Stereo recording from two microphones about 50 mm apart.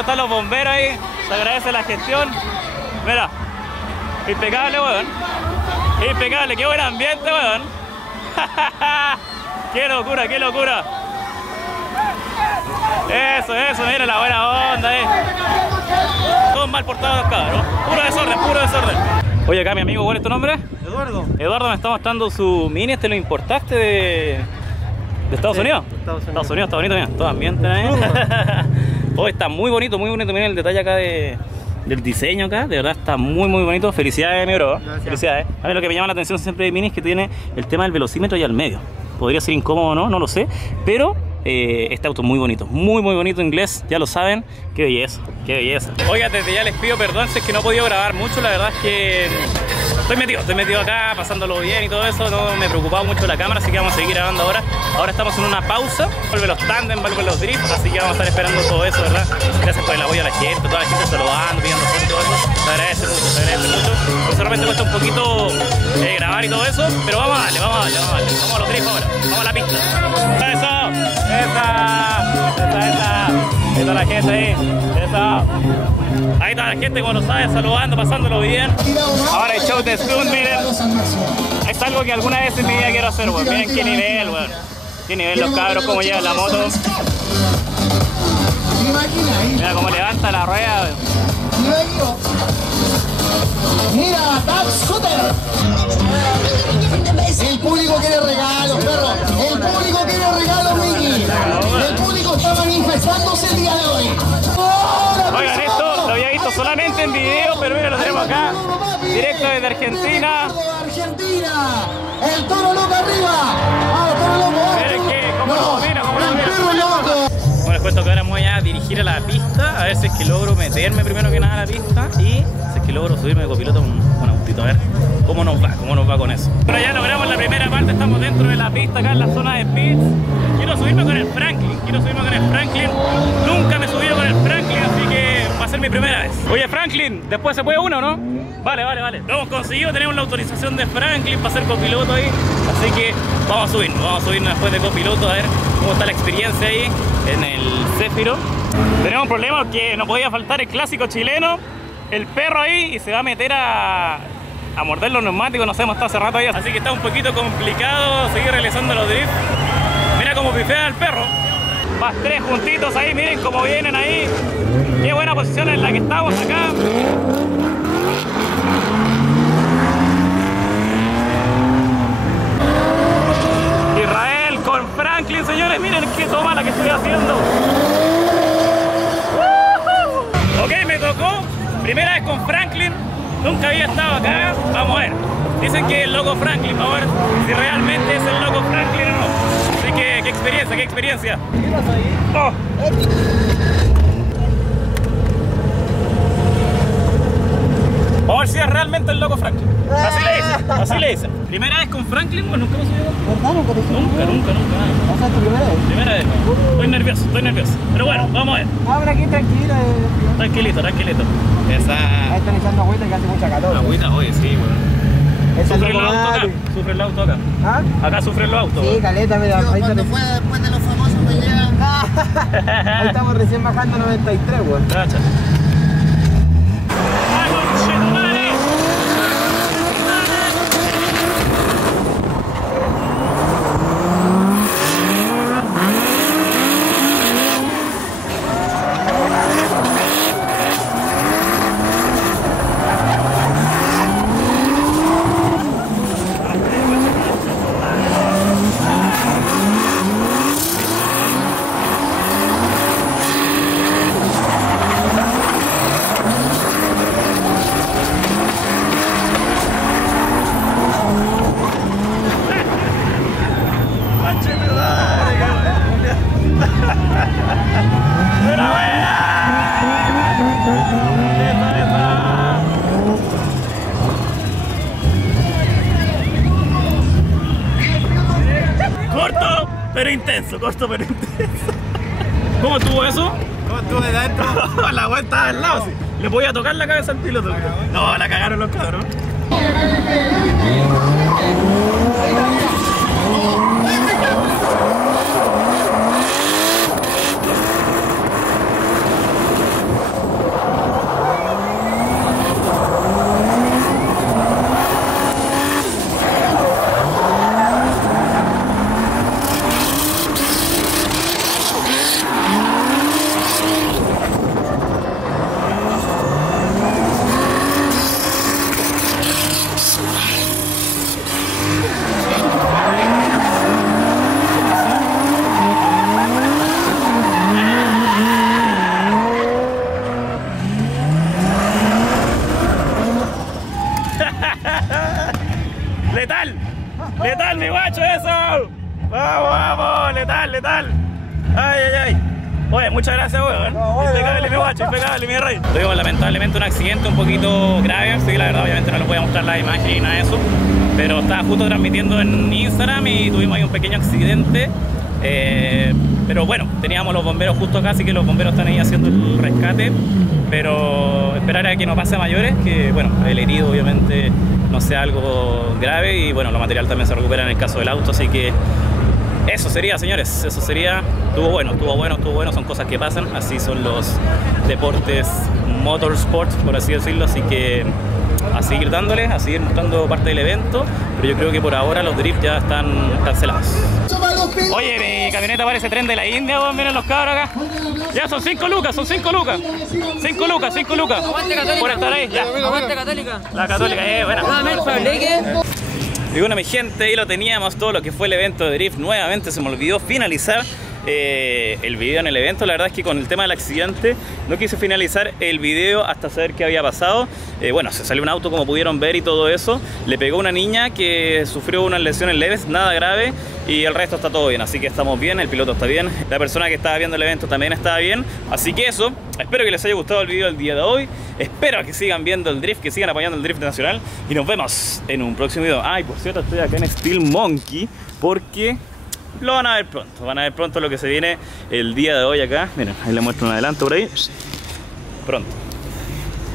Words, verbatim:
Están los bomberos ahí, se agradece la gestión. Mira, impecable, weón. Impecable, qué buen ambiente, weón. Qué locura, qué locura. Eso, eso, mira la buena onda, eh. Todos mal portados acá, ¿no? Puro desorden, puro desorden. Oye, acá mi amigo, ¿cuál es tu nombre? Eduardo. Eduardo me está mostrando su mini, este lo importaste de... ¿De Estados sí, Unidos? De Estados Unidos. Estados Unidos, está bonito, mira, todo ambiente ahí. Oh, está muy bonito, muy bonito, miren el detalle acá de... del diseño acá, de verdad está muy muy bonito. Felicidades, mi bro. Gracias. Felicidades. A mí lo que me llama la atención siempre de Mini es que tiene el tema del velocímetro y al medio. Podría ser incómodo o no, no lo sé, pero eh, este auto es muy bonito, muy muy bonito, inglés, ya lo saben. Qué belleza, qué belleza. Oiga, desde ya les pido perdón si es que no he podido grabar mucho, la verdad es que estoy metido, estoy metido acá, pasándolo bien y todo eso, no me preocupaba mucho la cámara, así que vamos a seguir grabando ahora. Ahora estamos en una pausa, vuelven los tandem, vuelven los drifts, así que vamos a estar esperando todo eso, ¿verdad? Gracias por el apoyo a la gente, toda la gente saludando, pidiendo fotos y todo eso, se agradece mucho, se agradece mucho. Pues solamente cuesta un poquito eh, grabar y todo eso, pero vamos a darle, vamos a darle, vamos a darle. Vamos a los drifts ahora, vamos a la pista. ¡Eso! ¡Esa! ¡Esa, esa! Esa la gente ahí, esa. Ahí está la gente, como lo sabe, saludando, pasándolo bien. Ahora el show de Stunt, miren. Es algo que alguna vez en mi vida quiero hacer, weón. Miren qué nivel, weón. Qué nivel los cabros, cómo llevan la moto. Mira cómo levanta la rueda, weón. Mira, Tap Scooter. El público quiere regalos, perro. El público quiere regalos, Mickey. El público está manifestándose el día de hoy. Oigan, esto lo había visto solamente en video, pero mira, lo tenemos acá. Directo desde Argentina. Argentina. El toro loco arriba. Ah, el toro loco. Miren que, cómo lo mira, cómo lo mira. Bueno, les cuento que ahora me voy a dirigir a la pista. A ver si es que logro meterme primero que nada a la pista. Y si es que logro subirme de copiloto a un, un autito. A ver cómo nos va, cómo nos va con eso. Bueno, ya logramos la primera parte. Estamos dentro de la pista, acá en la zona de pits. Quiero subirme con el Franklin. Quiero subirme con el Franklin. Nunca me he subido con el Franklin, así que va a ser mi primera vez. Oye, Franklin, ¿después se puede uno o no? Vale, vale, vale. Lo hemos conseguido, tenemos la autorización de Franklin para ser copiloto ahí. Así que vamos a subirnos, vamos a subirnos después de copiloto a ver cómo está la experiencia ahí en el Zephyro. Tenemos un problema porque no podía faltar el clásico chileno, el perro ahí, y se va a meter a, a morder los neumáticos, no sé, hemos estado hace rato ahí. Así que está un poquito complicado seguir realizando los drifts. Mira cómo pifea el perro. Más tres juntitos ahí, miren cómo vienen ahí. Qué buena posición en la que estamos acá. Israel con Franklin, señores, miren qué toma la que estoy haciendo. ¡Uh! Ok, me tocó. Primera vez con Franklin. Nunca había estado acá. Vamos a ver. Dicen que es el loco Franklin. Vamos a ver si realmente es el loco Franklin o no. Así que, qué experiencia, qué experiencia. ¿Qué pasa ahí? Oh. Vamos a ver si es realmente el loco Franklin. Así le dicen, así le dicen. ¿Primera vez con Franklin? Pues nunca me subí. ¿Verdad? Nunca te subí. Nunca, nunca, nunca. O sea, ¿tu primera vez? Primera vez. Estoy nervioso, estoy nervioso. Pero bueno, vamos a ver. Ahora aquí tranquilo. Eh. Tranquilito, tranquilito. Esa... Ahí están echando agüita que hace mucha calor. Agüita, ¿eh? Oye, sí, bueno. Sufre el auto acá, sufre el auto acá. ¿Ah? Acá sufre el auto. Sí, bueno. Caleta, mira. Yo, ahí cuando fue después de los famosos me llegan. Ahí estamos recién bajando noventa y tres, weón. Gracias. Corto pero intenso, corto pero intenso. ¿Cómo estuvo eso? ¿Cómo estuvo de dentro? La wea estaba al lado, sí. Le podía tocar la cabeza al piloto. No, la cagaron los cabros. ¡Letal! ¡Letal, mi guacho, eso! ¡Vamos, vamos! ¡Letal, letal! ¡Ay, ay, ay! Oye, muchas gracias, weón. No, bueno, impecable, mi guacho, impecable, mi rey. Tuvimos lamentablemente un accidente un poquito grave. Sí, la verdad, obviamente no les voy a mostrar la imagen ni nada de eso. Pero estaba justo transmitiendo en Instagram y tuvimos ahí un pequeño accidente. Eh, pero bueno, teníamos los bomberos justo acá, así que los bomberos están ahí haciendo el rescate. Pero esperar a que no pase a mayores, que bueno, el herido obviamente no sea algo grave y bueno, lo material también se recupera en el caso del auto, así que eso sería, señores, eso sería. Estuvo bueno, estuvo bueno, estuvo bueno, son cosas que pasan, así son los deportes motorsports, por así decirlo, así que a seguir dándole, a seguir mostrando parte del evento, pero yo creo que por ahora los drifts ya están cancelados. Oye, mi camioneta parece tren de la India, vos, miren los cabros acá. Ya son cinco lucas, son cinco lucas. cinco lucas, cinco lucas. Por estar ahí, ya. Aguante Católica. La Católica, eh, buena. Y bueno, mi gente, ahí lo teníamos, todo lo que fue el evento de drift. Nuevamente se me olvidó finalizar eh, el video en el evento. La verdad es que con el tema del accidente no quise finalizar el video hasta saber qué había pasado. Eh, bueno, se salió un auto como pudieron ver y todo eso. Le pegó a una niña que sufrió unas lesiones leves, nada grave. Y el resto está todo bien, así que estamos bien, el piloto está bien. La persona que estaba viendo el evento también estaba bien. Así que eso, espero que les haya gustado el video del día de hoy. Espero que sigan viendo el drift, que sigan apoyando el drift nacional. Y nos vemos en un próximo video. Ah, y por cierto, estoy acá en Steel Monkey porque lo van a ver pronto. Van a ver pronto lo que se viene el día de hoy acá. Miren, ahí les muestro un adelanto por ahí. Pronto.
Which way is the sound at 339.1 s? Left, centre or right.
Right.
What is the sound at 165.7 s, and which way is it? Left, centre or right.
Speech, centre.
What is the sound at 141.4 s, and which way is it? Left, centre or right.
Speech, centre.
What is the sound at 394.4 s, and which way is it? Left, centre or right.
Speech, centre.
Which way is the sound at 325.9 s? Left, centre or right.
Centre.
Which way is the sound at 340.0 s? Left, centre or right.
Left.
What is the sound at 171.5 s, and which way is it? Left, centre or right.
Vehicle, centre.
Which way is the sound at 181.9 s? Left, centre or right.
Centre.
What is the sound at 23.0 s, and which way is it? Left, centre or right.
Speech, centre.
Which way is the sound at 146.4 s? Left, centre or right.
Centre.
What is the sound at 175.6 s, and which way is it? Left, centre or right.
Speech, centre.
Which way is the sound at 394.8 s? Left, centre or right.
Centre.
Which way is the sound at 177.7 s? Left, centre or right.
Centre.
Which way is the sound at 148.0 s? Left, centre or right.
Centre.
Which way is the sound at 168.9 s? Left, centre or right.
Centre.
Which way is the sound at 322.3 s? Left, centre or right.
Right.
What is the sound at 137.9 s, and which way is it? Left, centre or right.
Speech, centre.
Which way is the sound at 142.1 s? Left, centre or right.
Centre.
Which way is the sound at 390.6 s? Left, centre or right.
Centre.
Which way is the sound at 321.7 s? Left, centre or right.
Centre.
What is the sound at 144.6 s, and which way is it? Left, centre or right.
Speech, left.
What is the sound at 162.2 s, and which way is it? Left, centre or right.
Speech, centre.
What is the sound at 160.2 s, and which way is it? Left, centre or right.
Speech, centre.